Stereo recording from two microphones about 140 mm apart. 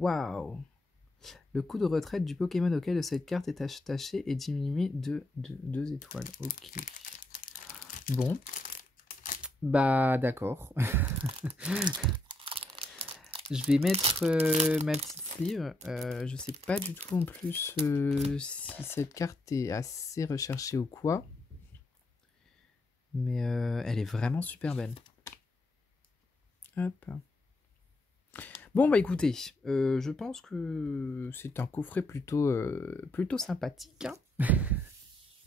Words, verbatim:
Waouh! Le coût de retraite du Pokémon auquel de cette carte est attaché est diminué de deux étoiles. Ok. Bon. Bah d'accord. Je vais mettre euh, ma petite sleeve. Euh, je sais pas du tout en plus euh, si cette carte est assez recherchée ou quoi. Mais euh, elle est vraiment super belle. Hop. Bon bah écoutez, euh, je pense que c'est un coffret plutôt, euh, plutôt sympathique. Hein.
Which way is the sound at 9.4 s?
10° right (ahead or behind).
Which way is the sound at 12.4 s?
40° right (ahead or behind).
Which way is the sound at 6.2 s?
75° left (ahead or behind).